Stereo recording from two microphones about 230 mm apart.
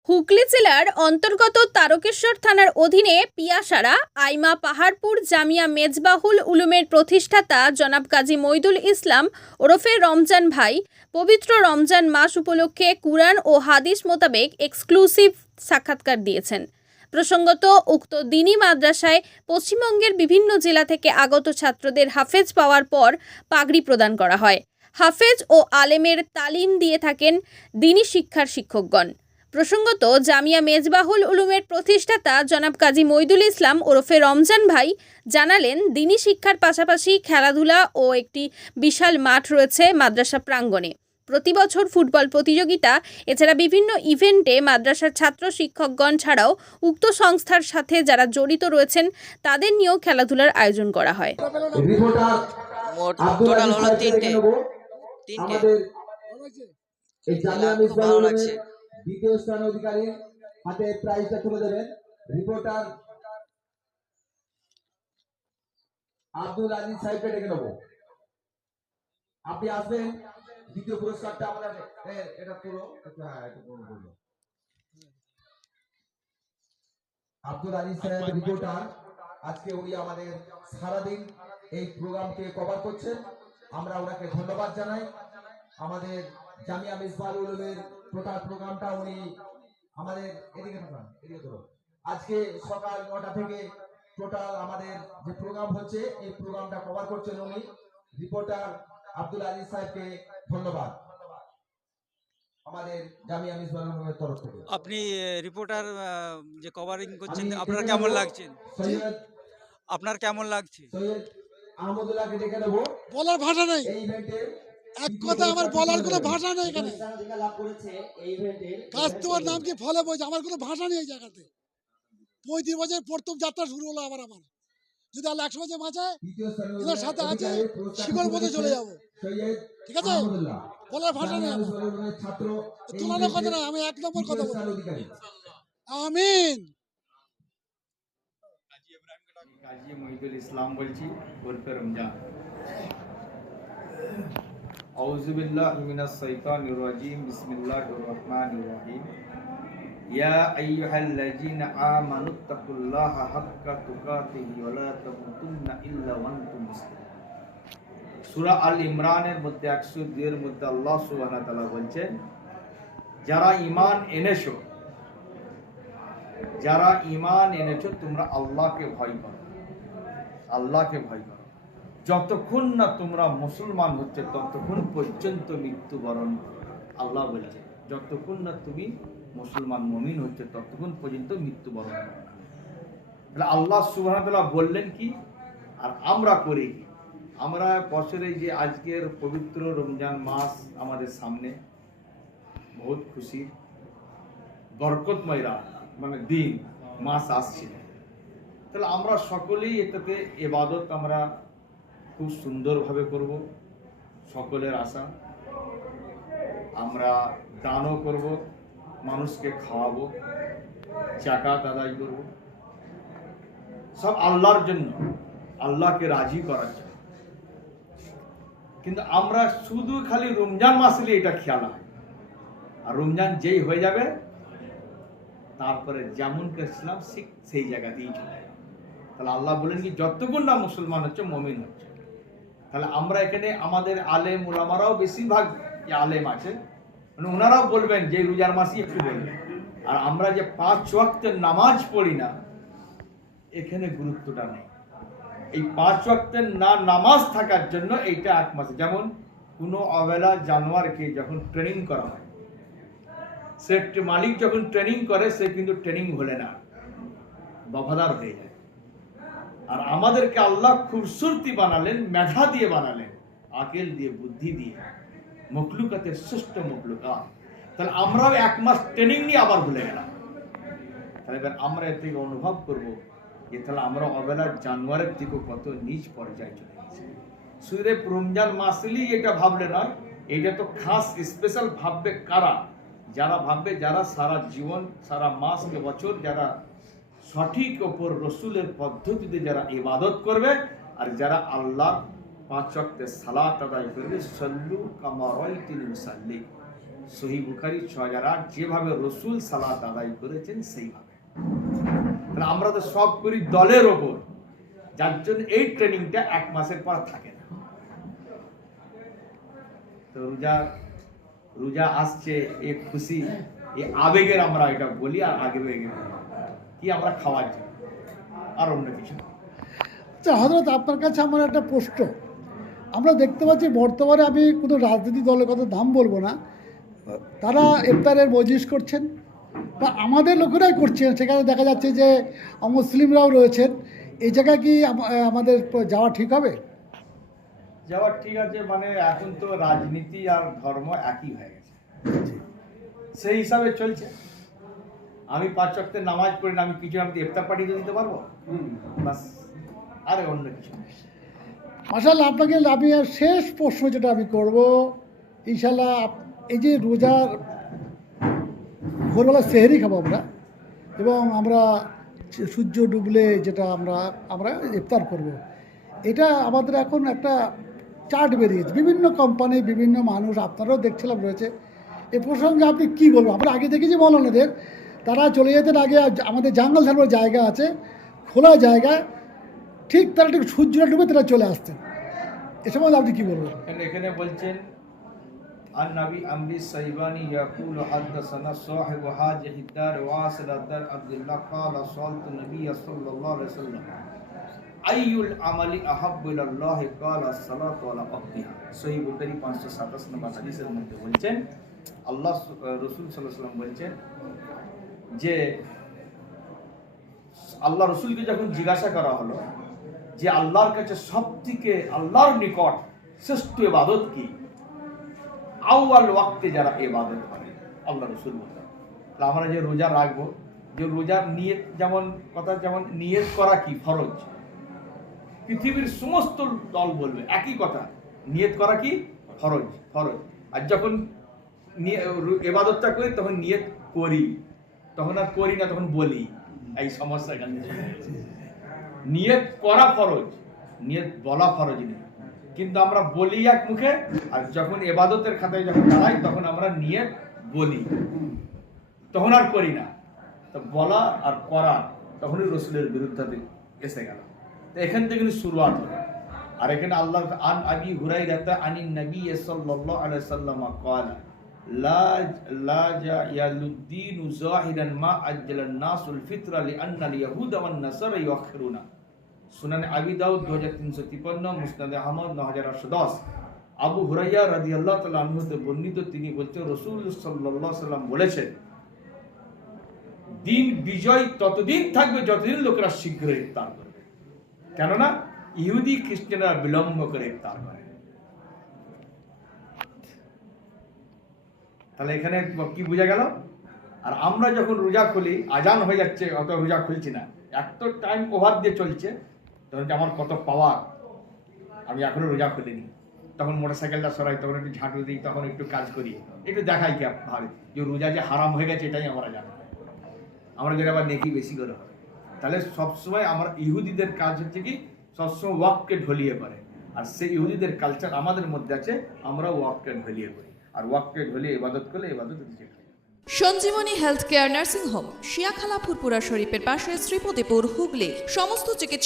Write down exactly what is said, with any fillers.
হুগলি জেলার অন্তর্গত তারকেশ্বর থানার অধীনে পিয়াসারা আইমা পাহাড়পুর জামিয়া মেজবাহুল উলুমের প্রতিষ্ঠাতা জনাব কাজী মইদুল ইসলাম ওরফে রমজান ভাই পবিত্র রমজান মাস উপলক্ষে কুরআন ও হাদিস মোতাবেক এক্সক্লুসিভ সাক্ষাৎকার দিয়েছেন। প্রসঙ্গত উক্ত দিনী মাদ্রাসায় পশ্চিমবঙ্গের বিভিন্ন জেলা থেকে আগত ছাত্রদের হাফেজ পাওয়ার পর পাগড়ি প্রদান করা হয়। হাফেজ ও আলেমের তালিম দিয়ে থাকেন দিনী শিক্ষার শিক্ষকগণ। প্রসঙ্গত জামিয়া মেজবাহুল উলুমের প্রতিষ্ঠাতা জনাব কাজী মইদুল ইসলাম ওরফে রমজান ভাই জানালেন, দিনী শিক্ষার পাশাপাশি খেলাধুলা ও একটি বিশাল মাঠ রয়েছে মাদ্রাসা প্রাঙ্গণে। প্রতি বছর ফুটবল প্রতিযোগিতা এছাড়া বিভিন্ন ইভেন্টে মাদ্রাসার ছাত্র শিক্ষকগণ ছাড়াও উক্ত সংস্থার সাথে যারা জড়িত রয়েছেন তাদের নিয়েও খেলাধুলার আয়োজন করা হয়। দ্বিতীয় স্থান অধিকারী হাতে প্রাইজটা তুলে দেবেন রিপোর্টার আব্দুল আজিজ সাহেবকে ডেকে নেব। আপনি আসবেন, দ্বিতীয় পুরস্কারটা আপনার এটা পুরো হ্যাঁ এটা পুরো বলুন। আব্দুল আজিজ সাহেব রিপোর্টার, আজকে উনি আমাদের সারাদিন এই প্রোগ্রামকে কভার করছেন, আমরা ওনাকে ধন্যবাদ জানাই। আমাদের জামিয়া মেজবাহুল উলুমের প্রচার প্রোগ্রামটা উনি আমাদের এদিকে থাকান এদিকে ধরো আজকে সকাল নটা থেকে টোটাল আমাদের যে প্রোগ্রাম হচ্ছে এই প্রোগ্রামটা কভার করছেন উনি। রিপোর্টার আব্দুল আজিজ সাহেবকে ধন্যবাদ আমাদের জামিয়া মেজবাহুল উলুমের তরফ থেকে। আপনি রিপোর্টার যে কভারিং করছেন আপনার কেমন লাগছে? আপনার কেমন লাগছে? সৈয়দ আহমদুল্লাহকে ডেকে নেব। বলার ভাষা নেই এই ইভেন্টে, এক কথা আমার বলার কোনো ভাষা নেই। এখানে কাজ তোমার নাম কি ফলে বলছে, আমার কোনো ভাষা নেই এই জায়গাতে। পঁয়ত্রিশ বছর প্রথম যাত্রা শুরু হলো আবার আমার, যদি আল্লাহ একশো বছর বাঁচায় এদের সাথে আছে শিকড় পথে চলে যাবো, ঠিক আছে? বলার ভাষা নেই, তুলনা কথা না, আমি এক নম্বর কথা বলবো আমিন। কাজী মইদুল ইসলাম বলছি ওরফে রমজান। আউযু বিল্লাহি মিনাশ শাইতানির রাজিম, বিসমিল্লাহির রহমানির রহিম। ইয়া আইয়ুহাল্লাযীনা আমানুত্তাকুল্লাহা হাক্কা তুকাতিহি ওয়া লা তামুতুন্না ইল্লা ওয়া আনতুম মুসলিমুন। সূরা আল ইমরানের মধ্যে একশো দুই এর মধ্যে আল্লাহ সুবহানাহু ওয়া তাআলা বলেন, যারা ঈমান এনেছো যারা ঈমান এনেছো তোমরা আল্লাহকে ভয় করো, আল্লাহকে ভয় করো। যতক্ষণ না তোমরা মুসলমান হচ্ছে ততক্ষণ পর্যন্ত মৃত্যুবরণ। আল্লাহ বলছে যতক্ষণ না তুমি মুসলমান মুমিন হচ্ছে ততক্ষণ পর্যন্ত মৃত্যুবরণ করো। তাহলে আল্লাহ সুবহানাহু ওয়া তাআলা বললেন কি আর আমরা করি কি? আমরা বছরে যে আজকের পবিত্র রমজান মাস আমাদের সামনে, বহুত খুশি বরকতময় রাত মানে দিন মাস আসছে, তাহলে আমরা সকলেই এটাতে ইবাদত আমরা খুব সুন্দরভাবে করব। সকলের আশা আমরা দানও করব, মানুষকে খাওয়াবো, যাকাত আদায় করব, সব আল্লাহর জন্য, আল্লাহকে রাজি করার জন্য। কিন্তু আমরা শুধু খালি রমজান মাসে এটা খেয়াল হয়, আর রমজান যেই হয়ে যাবে তারপরে যেমন করেছিলাম ঠিক সেই জায়গাতেই চলে যাবে। তাহলে আল্লাহ বলেন কি যতক্ষণ না মুসলমান হচ্ছে মুমিন হচ্ছে। তাহলে আমরা এখানে আমাদের আলেম ওলামারাও বেশিরভাগ যে আলেম আছে মানে ওনারাও বলবেন যে রোজার মাসই একটু বলবেন, আর আমরা যে পাঁচ ওয়াক্তের নামাজ পড়ি না এখানে গুরুত্বটা নেই। এই পাঁচ ওয়াক্তের না নামাজ থাকার জন্য এইটা এক মাসে, যেমন কোনো অবেলা জানোয়ারকে যখন ট্রেনিং করা হয়, সে মালিক যখন ট্রেনিং করে সে কিন্তু ট্রেনিং হলে না, বফাদার হয়ে যায়। আর আমাদেরকে আল্লাহ খুবসুরতি বানালেন, মেধা দিয়ে বানালেন, আকেল দিয়ে, বুদ্ধি দিয়ে, মখলুকাতের শ্রেষ্ঠ মখলুকাত। তাহলে আমরাও এক মাস ট্রেনিং নিয়ে আবার ভুলে গেলাম। তাহলে এবার আমরা এর থেকে অনুভব করবো যে তাহলে আমরা অবেলা জানুয়ারির থেকে কত নিচ পর্যায়ে চলে গেছে। শুধু রমজান মাসেই এটা ভাবলে নয়, এটা তো খাস স্পেশাল ভাববে কারা? যারা ভাববে যারা সারা জীবন সারা মাস বছর যারা সঠিক ওপর রসুলের পদ্ধতিতে যারা ইবাদত করবে আর যারা আল্লাহ পাঁচ ওয়াক্ত সালাত আদায় করবে। সল্লু কামা রাআইতুনি উসাল্লি, সহিহ বুখারী ছয় হাজার আট, যেভাবে রসুল সালাত আদায় করেছেন সেইভাবে। তাহলে আমরা তো সব করি দলের ওপর, যার জন্য এই ট্রেনিংটা এক মাসের পর থাকে না। তো রোজা রোজা আসছে, এই খুশি এই আবেগের আমরা এটা বলি আর আগে বেগে কি আমরা খাওয়ার জন্য আর অন্য কিছু। আচ্ছা হযরত, আপনার কাছে আমার একটা প্রশ্ন। আমরা দেখতে পাচ্ছি বর্তমানে, আমি কোনো রাজনীতি দলের কথা দাম বলবো না, তারা ইফতারের মজলিস করছেন বা আমাদের লোকেরাই করছেন, সেখানে দেখা যাচ্ছে যে অমুসলিমরাও রয়েছেন। এই জায়গায় কি আমাদের যাওয়া ঠিক হবে? যাওয়া ঠিক আছে, মানে এখন তো রাজনীতি আর ধর্ম একই হয়ে গেছে, সেই হিসাবে চলছে। আমি পাঁচ ওয়াক্তের নামাজ পড়ি না, আমি কিছু আমি ইফতার পাঠিয়ে দিতে পারবো বাস, আর অন্য কিছু। মাশাআল্লাহ, আপনাকে আমি আর শেষ প্রশ্ন যেটা আমি করব, ইনশাআল্লাহ, এই যে রোজার ভোরবেলা সেহরি খাবো আমরা, এবং আমরা সূর্য ডুবলে যেটা আমরা আমরা ইফতার করব, এটা আমাদের এখন একটা চার্ট বেরিয়েছে, বিভিন্ন কোম্পানি বিভিন্ন মানুষ, আপনারাও দেখছিলাম রয়েছে। এ প্রসঙ্গে আপনি কী বলবো? আমরা আগে দেখেছি মৌলানাদের, তারা চলে যেতেন আগে, আমাদের জঙ্গল ঝাড়ার জায়গা আছে, খোলা জায়গা, ঠিক তারা ঠিক সূর্যটা ডুবে তারা চলে আসতেন। এ সময় আপনি কী বলবেন? এখানে বলছেন عن نبي أمر السيباني يقول حدثنا صاحب هذه الدار واصل الدار عبد الله قال سألت النبي صلى الله عليه وسلم أي العمل أحب إلى الله قال الصلاة على وقتها। সহিহ বুখারী পাঁচশো সাতাশ নম্বর হাদিসের মধ্যে বলছেন, আল্লাহ রাসূল সাল্লাল্লাহু আলাইহি ওয়াসাল্লাম বলছেন যে আল্লাহ রাসূলকে যখন জিজ্ঞাসা করা হলো যে আল্লাহর কাছে সবথেকে আল্লাহর নিকট শ্রেষ্ঠ ইবাদত কি, আউয়াল ওয়াক্তে যারা ইবাদত করে, আল্লাহ রাসূল বলেন। আমরা যে রোজা রাখবো, যে রোজার নিয়ত, যেমন কথা যেমন নিয়ত করা কি ফরজ, পৃথিবীর সমস্ত দল বলবে একই কথা, নিয়ত করা কি ফরজ ফরজ আর যখন ইবাদতটা করি তখন নিয়ত করি, তখন আর করি না, তখন বলি। এই সমস্যা এখানে, নিয়ত করা ফরজ, নিয়ত বলা ফরজ নেই, কিন্তু আমরা বলি এক মুখে, আর যখন ইবাদতের খাতায় যখন দাঁড়াই তখন আমরা নিয়ত বলি, তখন আর করি না। তো বলা আর করা তখনই রাসূলের বিরুদ্ধে এসে গেল। তো এখান থেকে শুরুয়াত হলো। আর এখানে আল্লাহ আন আবি হুরায়রা আনিন নবী সাল্লাল্লাহু আলাইহি ওয়াসাল্লাম قال لا لا يلدين ظاهرا ما اجل الناس الفطر لان اليهود والنصارى يؤخرون। সুনান আবি দাউদ দুই হাজার তিনশো তিপ্পান্ন, মুসনাদে আহমদ নয় হাজার আটশো দশ। আবু হুরায়রা রাদিয়াল্লাহু তাআলা আনহু হতে বর্ণিত, তিনি বলছেন রাসূল সাল্লাল্লাহু আলাইহি ওয়াসাল্লাম বলেছেন, দিন বিজয় ততদিন থাকবে যতদিন লোকেরা শীঘ্র ইফতার করবে, কেননা ইহুদি খ্রিস্টানরা বিলম্ব করে ইফতার করে। তাহলে এখানে কি বোঝা গেল? আর আমরা যখন রোজা খুলি, আজান হয়ে যাচ্ছে, অত রোজা খুলছি না, এত টাইম ওভার দিয়ে চলছে, তখন আমার কত পাওয়ার, আমি এখনো রোজা খুলিনি, তখন মোটরসাইকেলটা সরাই, তখন একটু ঝাঁটু দিই, তখন একটু কাজ করি, একটু দেখাই কি ভাবে যে রোজা যে হারাম হয়ে গেছে, এটাই আমরা জানি, আমরা যেটা আবার নেকি বেশি করে হয়। তাহলে সবসময় আমার ইহুদিদের কাজ হচ্ছে কি সবসময় ওয়াককে ঢলিয়ে করে, আর সেই ইহুদিদের কালচার আমাদের মধ্যে আছে, আমরা ওয়াককে ঢলিয়ে করি, আর ওয়াককে ঢলিয়ে ইবাদত করলে ইবাদত Sanjeevani health care nursing home, Shiakhala Furfura শরীফের পাশে, শ্রীপতিপুর, হুগলি। সমস্ত চিকিৎসা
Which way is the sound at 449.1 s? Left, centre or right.
Left.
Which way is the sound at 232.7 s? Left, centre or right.
Left.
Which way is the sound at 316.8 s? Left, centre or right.
Left.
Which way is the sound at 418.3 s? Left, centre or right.
Left.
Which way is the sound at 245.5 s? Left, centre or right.
Left.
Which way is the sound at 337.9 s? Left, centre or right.
Left.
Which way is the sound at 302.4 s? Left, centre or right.
Left.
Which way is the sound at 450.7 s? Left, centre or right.
Left.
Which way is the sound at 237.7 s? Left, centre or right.
Left.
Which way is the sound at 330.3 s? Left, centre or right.
Centre.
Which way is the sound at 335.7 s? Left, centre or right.
Left.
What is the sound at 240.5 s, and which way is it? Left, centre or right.
A man's voice, left.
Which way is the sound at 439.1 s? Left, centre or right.
Left.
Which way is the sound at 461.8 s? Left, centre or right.
Left.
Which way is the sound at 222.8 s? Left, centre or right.
Left.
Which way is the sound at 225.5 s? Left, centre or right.
Left.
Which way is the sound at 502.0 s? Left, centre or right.
Left.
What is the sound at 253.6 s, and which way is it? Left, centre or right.
A man's voice, left.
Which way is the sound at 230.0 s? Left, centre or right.
Left.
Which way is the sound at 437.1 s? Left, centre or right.
Left.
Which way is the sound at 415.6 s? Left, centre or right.
Left.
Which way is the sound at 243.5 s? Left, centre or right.
Left.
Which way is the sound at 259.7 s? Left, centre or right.
Left.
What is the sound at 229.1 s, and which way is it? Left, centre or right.
A man's voice, left.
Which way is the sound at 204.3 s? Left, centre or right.
Left.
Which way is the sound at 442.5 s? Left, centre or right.
Left.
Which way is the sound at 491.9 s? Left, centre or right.
Left.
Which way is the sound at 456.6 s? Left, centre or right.
Left.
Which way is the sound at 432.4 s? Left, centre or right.
Left.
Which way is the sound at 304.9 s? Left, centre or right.
Left.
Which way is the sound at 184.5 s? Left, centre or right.
Left.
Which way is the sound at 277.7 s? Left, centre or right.
Left.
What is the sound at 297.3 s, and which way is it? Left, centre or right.
A man's voice, left.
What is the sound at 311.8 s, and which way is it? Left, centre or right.
A man's voice, left.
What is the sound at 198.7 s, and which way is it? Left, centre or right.
A man's voice, left.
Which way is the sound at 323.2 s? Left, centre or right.
Centre.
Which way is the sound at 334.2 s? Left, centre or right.
Centre.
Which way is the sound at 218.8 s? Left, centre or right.
Left.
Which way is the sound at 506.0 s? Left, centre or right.
Left.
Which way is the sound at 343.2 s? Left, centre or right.
Left.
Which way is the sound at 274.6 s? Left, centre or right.
Left.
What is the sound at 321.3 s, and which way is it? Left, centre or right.
Speech, left.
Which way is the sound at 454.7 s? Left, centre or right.
Left.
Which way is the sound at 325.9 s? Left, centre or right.
Left.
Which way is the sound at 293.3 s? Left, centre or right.
Left.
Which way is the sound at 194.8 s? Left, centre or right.
Left.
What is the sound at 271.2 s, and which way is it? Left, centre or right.
A man's voice, left.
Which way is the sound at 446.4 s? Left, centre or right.
Left.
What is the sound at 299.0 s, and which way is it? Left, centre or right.
A man's voice, left.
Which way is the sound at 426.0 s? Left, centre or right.
Left.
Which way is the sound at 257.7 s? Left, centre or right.
Left.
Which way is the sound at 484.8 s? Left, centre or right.
Left.